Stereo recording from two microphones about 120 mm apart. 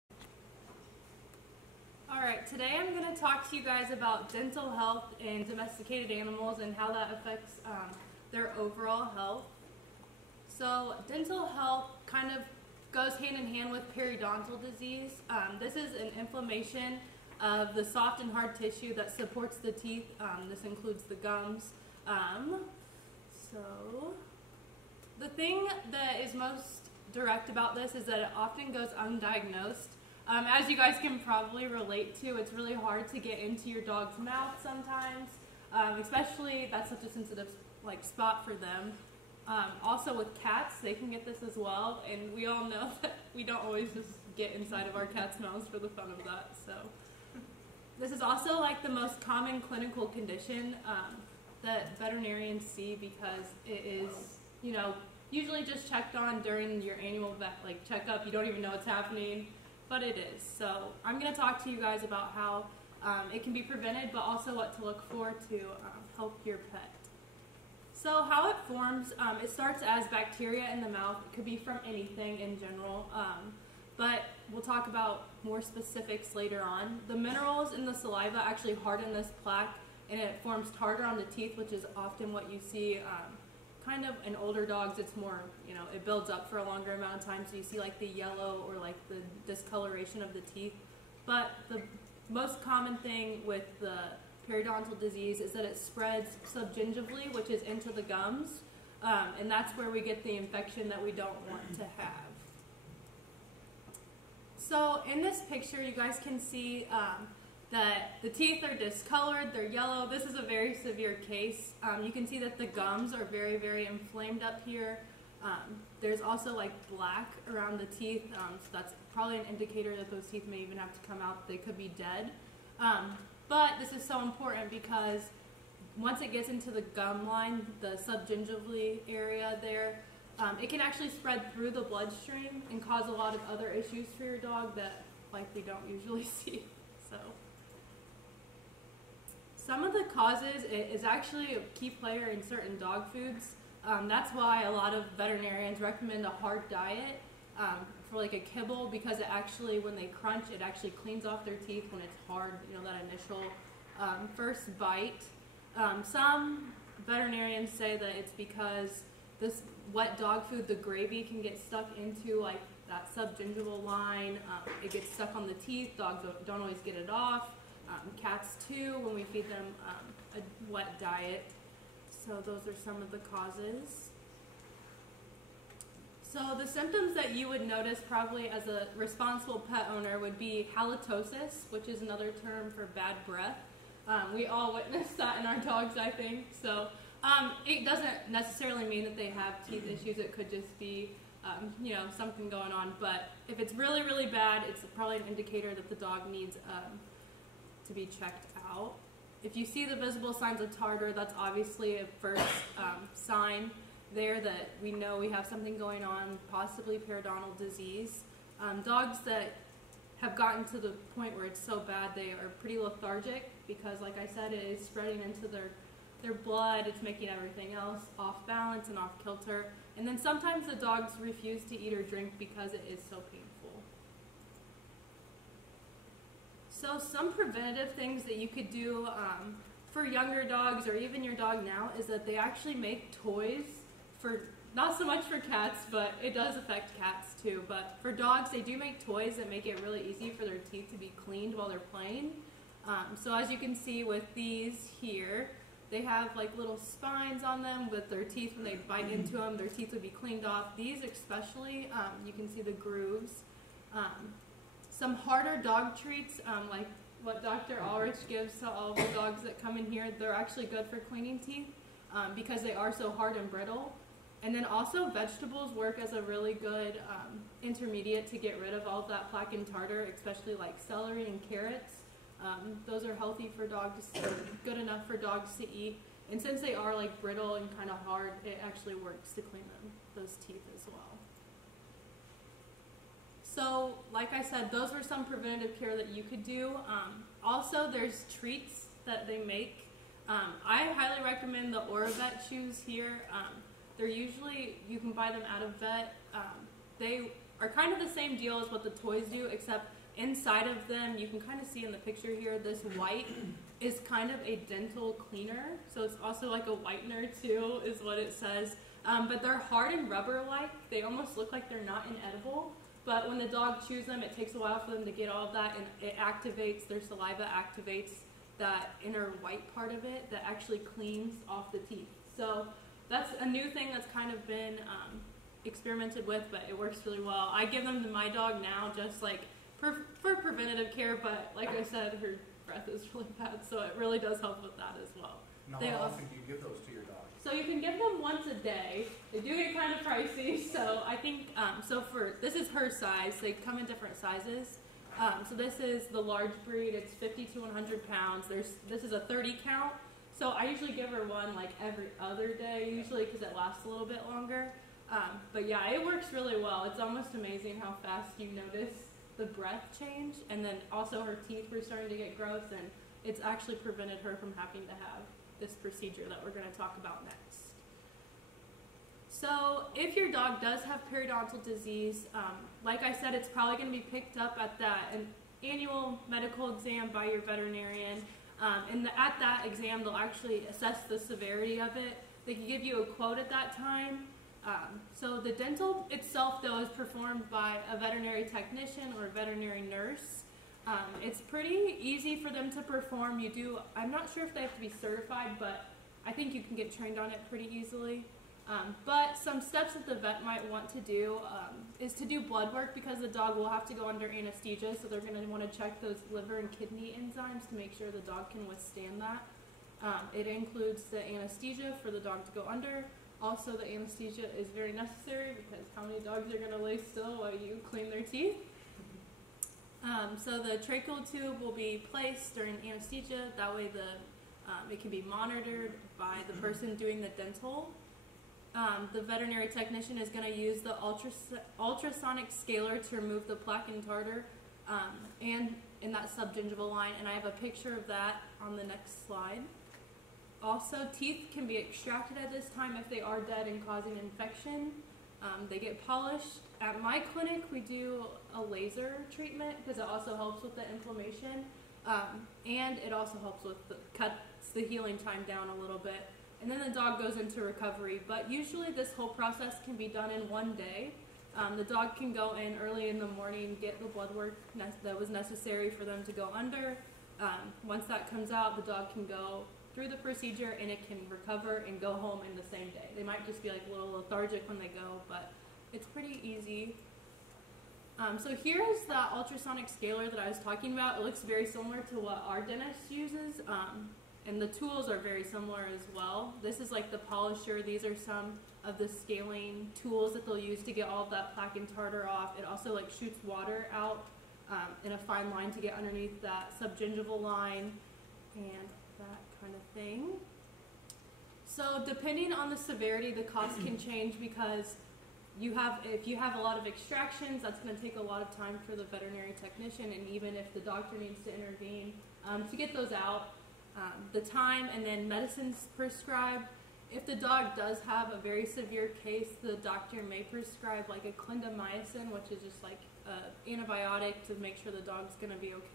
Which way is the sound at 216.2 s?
35° right (ahead or behind).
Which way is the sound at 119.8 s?
40° right (ahead or behind).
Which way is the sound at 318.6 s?
40° right (ahead or behind).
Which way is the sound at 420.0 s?
40° right (ahead or behind).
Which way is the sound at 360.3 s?
35° right (ahead or behind).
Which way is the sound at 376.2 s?
40° right (ahead or behind).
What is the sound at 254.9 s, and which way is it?
A woman's voice, 40° right (ahead or behind).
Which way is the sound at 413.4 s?
40° right (ahead or behind).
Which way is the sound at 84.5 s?
40° right (ahead or behind).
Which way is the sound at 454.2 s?
40° right (ahead or behind).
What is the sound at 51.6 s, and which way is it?
A woman's voice, 40° right (ahead or behind).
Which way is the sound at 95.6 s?
40° right (ahead or behind).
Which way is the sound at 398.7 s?
40° right (ahead or behind).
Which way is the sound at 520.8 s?
40° right (ahead or behind).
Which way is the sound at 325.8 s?
40° right (ahead or behind).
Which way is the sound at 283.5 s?
35° right (ahead or behind).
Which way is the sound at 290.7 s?
35° right (ahead or behind).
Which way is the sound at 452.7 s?
40° right (ahead or behind).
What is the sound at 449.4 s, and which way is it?
A woman's voice, 45° right (ahead or behind).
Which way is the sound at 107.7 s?
35° right (ahead or behind).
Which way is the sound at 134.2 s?
40° right (ahead or behind).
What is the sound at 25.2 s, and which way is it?
A woman's voice, 35° right (ahead or behind).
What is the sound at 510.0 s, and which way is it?
A woman's voice, 40° right (ahead or behind).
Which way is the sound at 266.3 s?
35° right (ahead or behind).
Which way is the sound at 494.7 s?
35° right (ahead or behind).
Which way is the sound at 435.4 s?
35° right (ahead or behind).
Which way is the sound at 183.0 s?
40° right (ahead or behind).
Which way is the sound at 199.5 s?
35° right (ahead or behind).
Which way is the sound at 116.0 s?
35° right (ahead or behind).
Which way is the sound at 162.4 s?
35° right (ahead or behind).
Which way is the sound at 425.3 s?
35° right (ahead or behind).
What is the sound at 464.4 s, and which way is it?
A woman's voice, 40° right (ahead or behind).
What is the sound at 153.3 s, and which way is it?
A woman's voice, 40° right (ahead or behind).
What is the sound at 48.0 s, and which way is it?
A woman's voice, 40° right (ahead or behind).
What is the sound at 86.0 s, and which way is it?
A woman's voice, 35° right (ahead or behind).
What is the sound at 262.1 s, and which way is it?
A woman's voice, 40° right (ahead or behind).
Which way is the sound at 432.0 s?
40° right (ahead or behind).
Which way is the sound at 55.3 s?
35° right (ahead or behind).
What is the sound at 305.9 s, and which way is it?
A woman's voice, 35° right (ahead or behind).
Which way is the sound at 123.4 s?
35° right (ahead or behind).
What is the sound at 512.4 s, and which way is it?
A woman's voice, 35° right (ahead or behind).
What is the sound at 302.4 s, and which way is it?
A woman's voice, 35° right (ahead or behind).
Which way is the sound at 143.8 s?
35° right (ahead or behind).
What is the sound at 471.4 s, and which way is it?
A woman's voice, 40° right (ahead or behind).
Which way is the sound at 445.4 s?
40° right (ahead or behind).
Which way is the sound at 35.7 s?
40° right (ahead or behind).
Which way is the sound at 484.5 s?
40° right (ahead or behind).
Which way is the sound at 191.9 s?
35° right (ahead or behind).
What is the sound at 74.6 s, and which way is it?
A woman's voice, 40° right (ahead or behind).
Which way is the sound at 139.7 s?
35° right (ahead or behind).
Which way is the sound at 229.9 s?
35° right (ahead or behind).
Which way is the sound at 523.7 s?
40° right (ahead or behind).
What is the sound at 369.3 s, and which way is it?
A woman's voice, 35° right (ahead or behind).